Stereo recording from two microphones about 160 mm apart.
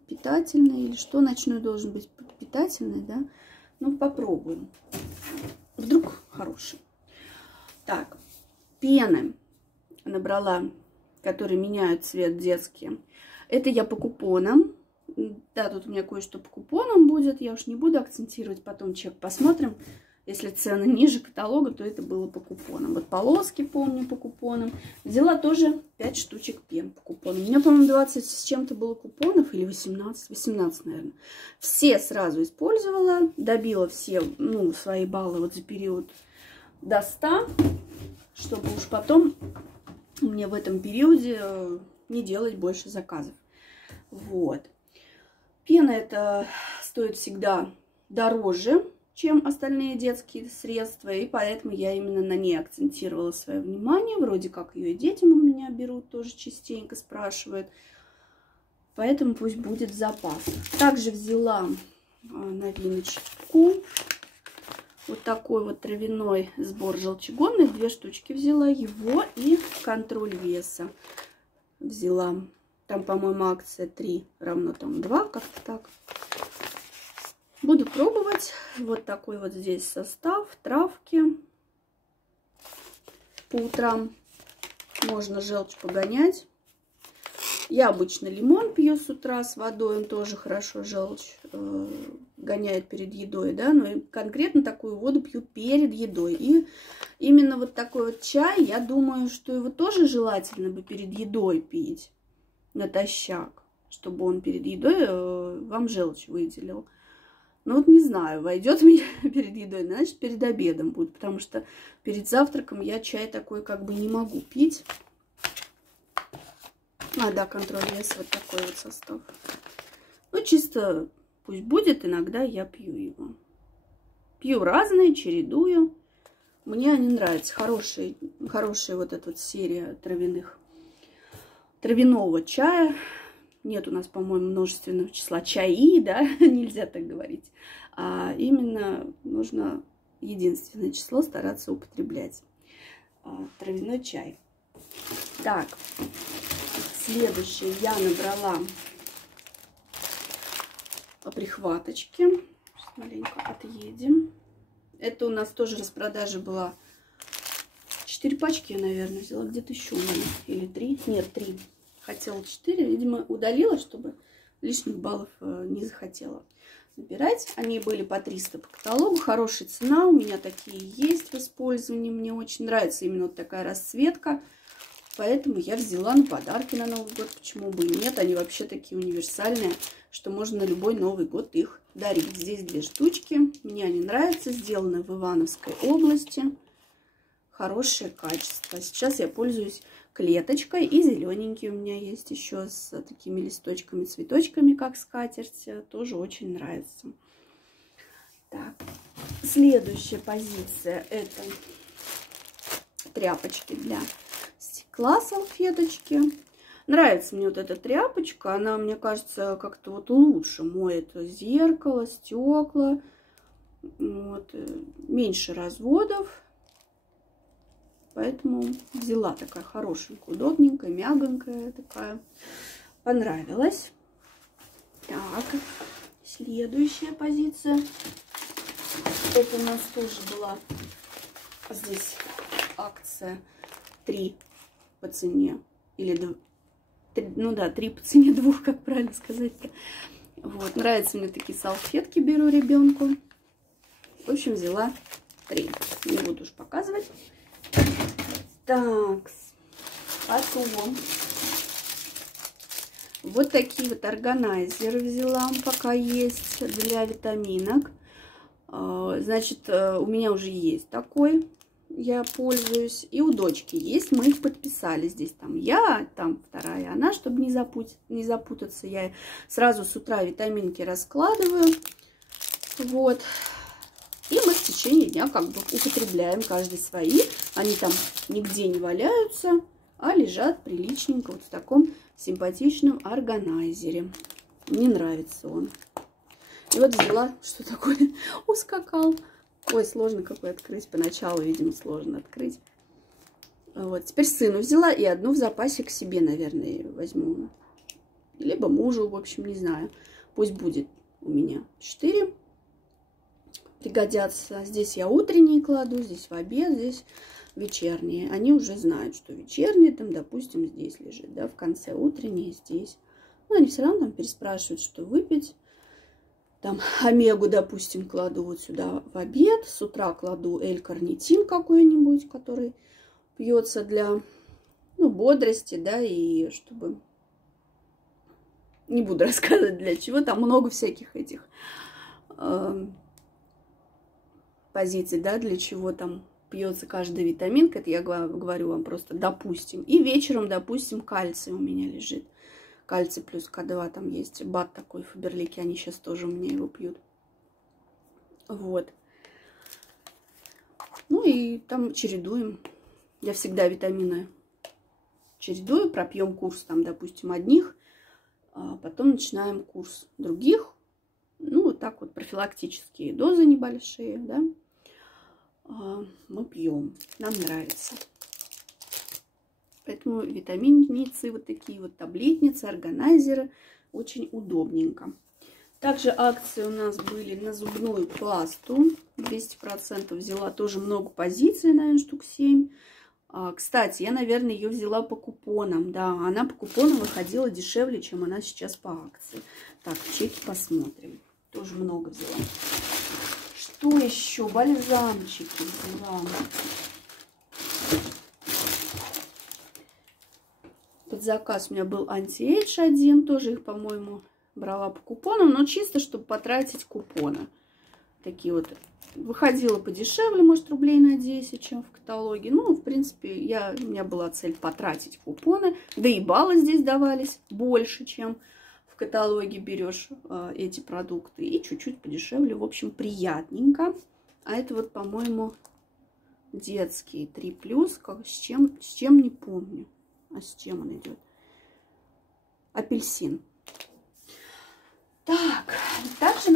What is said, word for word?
питательный, или что ночной должен быть питательный, да? Ну, попробуем. Вдруг хороший. Так, пены набрала, которые меняют цвет детские. Это я по купонам. Да, тут у меня кое-что по купонам будет. Я уж не буду акцентировать, потом чек посмотрим. Если цены ниже каталога, то это было по купонам. Вот полоски, помню, по купонам. Взяла тоже пять штучек пен по купонам. У меня, по-моему, двадцать с чем-то было купонов, или восемнадцать, восемнадцать, наверное. Все сразу использовала, добила все, ну, свои баллы вот за период до ста, чтобы уж потом мне в этом периоде не делать больше заказов. Вот. Пена это стоит всегда дороже, чем остальные детские средства, и поэтому я именно на ней акцентировала свое внимание. Вроде как ее и детям у меня берут, тоже частенько спрашивают. Поэтому пусть будет в запасах. Также взяла новиночку. Вот такой вот травяной сбор желчегонный. Две штучки взяла его и контроль веса взяла. Там, по-моему, акция три равно там два, как-то так. Буду пробовать. Вот такой вот здесь состав. Травки. По утрам можно желчь погонять. Я обычно лимон пью с утра с водой. Он тоже хорошо желчь э, гоняет перед едой. Да? Но конкретно такую воду пью перед едой. И именно вот такой вот чай, я думаю, что его тоже желательно бы перед едой пить. Натощак. Чтобы он перед едой э, вам желчь выделил. Ну вот не знаю, войдет меня перед едой, значит перед обедом будет, потому что перед завтраком я чай такой как бы не могу пить. А, да, контроль веса, вот такой вот состав. Ну, чисто пусть будет, иногда я пью его. Пью разные, чередую. Мне они нравятся, хорошие, хорошая вот эта вот серия травяных, травяного чая. Нет у нас, по-моему, множественного числа чаи, да, нельзя так говорить. А именно нужно единственное число стараться употреблять. А, травяной чай. Так, следующее я набрала прихваточки. Сейчас маленько отъедем. Это у нас тоже распродажа была. Четыре пачки я, наверное, взяла. Где-то еще у меня. Или три. Нет, три. Хотела четыре, видимо, удалила, чтобы лишних баллов не захотела набирать. Они были по триста по каталогу. Хорошая цена, у меня такие есть в использовании. Мне очень нравится именно вот такая расцветка. Поэтому я взяла на подарки на Новый год. Почему бы и нет? Они вообще такие универсальные, что можно на любой Новый год их дарить. Здесь две штучки. Мне они нравятся. Сделаны в Ивановской области. Хорошее качество. Сейчас я пользуюсь клеточкой, и зелененькие у меня есть еще с такими листочками, цветочками, как скатерть. Тоже очень нравится. Так. Следующая позиция — это тряпочки для стекла, салфеточки. Нравится мне вот эта тряпочка. Она, мне кажется, как-то вот лучше моет зеркало, стекла. Вот. Меньше разводов. Поэтому взяла такая хорошенькая, удобненькая, мягонькая такая. Понравилась. Так, следующая позиция. Это у нас тоже была здесь акция три по цене. Или два. Ну да, три по цене двух, как правильно сказать-то. Вот, нравятся мне такие салфетки, беру ребенку. В общем, взяла три. Не буду уж показывать. Так, потом вот такие вот органайзеры взяла, пока есть, для витаминок. Значит, у меня уже есть такой, я пользуюсь. И у дочки есть, мы их подписали. Здесь там я, там вторая она, чтобы не, запут... не запутаться. Я сразу с утра витаминки раскладываю. Вот. И мы в течение дня как бы употребляем каждый свои. Они там нигде не валяются, а лежат приличненько вот в таком симпатичном органайзере. Мне нравится он. И вот взяла, что такое, ускакал. Ой, сложно какой открыть. Поначалу, видимо, сложно открыть. Вот, теперь сыну взяла и одну в запасе к себе, наверное, возьму. Либо мужу, в общем, не знаю. Пусть будет у меня четыре. Пригодятся. Здесь я утренние кладу, здесь в обед, здесь вечерние. Они уже знают, что вечерние там, допустим, здесь лежит, да, в конце утренние здесь. Но они все равно там переспрашивают, что выпить. Там омегу, допустим, кладу вот сюда в обед. С утра кладу L-карнитин какой-нибудь, который пьется для, ну, бодрости, да, и чтобы... Не буду рассказывать для чего. Там много всяких этих... Э позиций, да, для чего там пьется каждая витаминка, это я говорю вам просто допустим. И вечером, допустим, кальций у меня лежит. Кальций плюс К два, там есть бат такой, Фаберлики, они сейчас тоже у меня его пьют. Вот. Ну и там чередуем. Я всегда витамины чередую, пропьем курс там, допустим, одних, а потом начинаем курс других. Ну, вот так вот профилактические дозы небольшие, да, мы пьем. Нам нравится. Поэтому витаминницы, вот такие вот таблетницы, органайзеры, очень удобненько. Также акции у нас были на зубную пасту. двести процентов взяла, тоже много позиций, наверное, штук семь. Кстати, я, наверное, ее взяла по купонам. Да, она по купонам выходила дешевле, чем она сейчас по акции. Так, в чеке посмотрим. Тоже много взяла. Что еще? Бальзамчики взяла. Под заказ у меня был анти-эйдж один. Тоже их, по-моему, брала по купонам. Но чисто, чтобы потратить купоны. Такие вот. Выходило подешевле, может, рублей на десять, чем в каталоге. Ну, в принципе, я, у меня была цель потратить купоны. Да и баллы здесь давались больше, чем в каталоге берешь э, эти продукты. И чуть-чуть подешевле. В общем, приятненько. А это вот, по-моему, детские три плюс. Как, с, чем, с чем не помню. А с чем он идет? Апельсин. Так, также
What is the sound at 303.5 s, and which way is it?
Speech, 30° right (ahead or behind).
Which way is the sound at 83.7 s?
25° right (ahead or behind).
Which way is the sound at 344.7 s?
15° right (ahead or behind).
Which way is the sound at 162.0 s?
15° right (ahead or behind).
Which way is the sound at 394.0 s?
55° left (ahead or behind).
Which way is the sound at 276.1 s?
30° right (ahead or behind).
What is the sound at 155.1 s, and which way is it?
Speech, 10° right (ahead or behind).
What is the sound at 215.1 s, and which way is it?
Speech, 15° right (ahead or behind).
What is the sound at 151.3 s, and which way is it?
Speech, 25° right (ahead or behind).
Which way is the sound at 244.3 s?
15° right (ahead or behind).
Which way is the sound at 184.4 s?
15° right (ahead or behind).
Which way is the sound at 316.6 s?
25° right (ahead or behind).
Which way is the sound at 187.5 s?
20° right (ahead or behind).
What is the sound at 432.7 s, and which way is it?
A woman's voice, 20° right (ahead or behind).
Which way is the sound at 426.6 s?
15° right (ahead or behind).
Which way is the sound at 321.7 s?
20° right (ahead or behind).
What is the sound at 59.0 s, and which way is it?
Speech, 5° right (ahead or behind).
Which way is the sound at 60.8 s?
20° left (ahead or behind).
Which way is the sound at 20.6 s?
15° right (ahead or behind).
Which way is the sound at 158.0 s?
5° left (ahead or behind).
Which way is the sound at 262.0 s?
20° right (ahead or behind).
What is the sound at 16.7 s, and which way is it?
A woman's voice, 10° right (ahead or behind).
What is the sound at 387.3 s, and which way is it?
Speech, 20° left (ahead or behind).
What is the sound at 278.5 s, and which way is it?
A woman's voice, 30° right (ahead or behind).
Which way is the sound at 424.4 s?
15° right (ahead or behind).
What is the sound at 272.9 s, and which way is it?
Speech, 25° right (ahead or behind).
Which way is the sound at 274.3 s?
25° right (ahead or behind).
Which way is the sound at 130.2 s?
10° right (ahead or behind).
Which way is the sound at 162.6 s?
35° right (ahead or behind).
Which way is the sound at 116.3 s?
55° left (ahead or behind).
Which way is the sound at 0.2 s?
25° right (ahead or behind).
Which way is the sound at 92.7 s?
25° right (ahead or behind).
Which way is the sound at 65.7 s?
10° right (ahead or behind).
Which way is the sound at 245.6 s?
25° left (ahead or behind).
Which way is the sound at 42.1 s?
35° right (ahead or behind).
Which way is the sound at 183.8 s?
15° right (ahead or behind).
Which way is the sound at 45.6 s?
10° right (ahead or behind).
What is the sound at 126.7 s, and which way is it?
Speech, 30° right (ahead or behind).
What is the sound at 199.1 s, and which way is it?
Speech, 50° left (ahead or behind).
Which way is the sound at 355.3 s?
15° right (ahead or behind).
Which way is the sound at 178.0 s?
20° right (ahead or behind).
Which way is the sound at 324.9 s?
30° right (ahead or behind).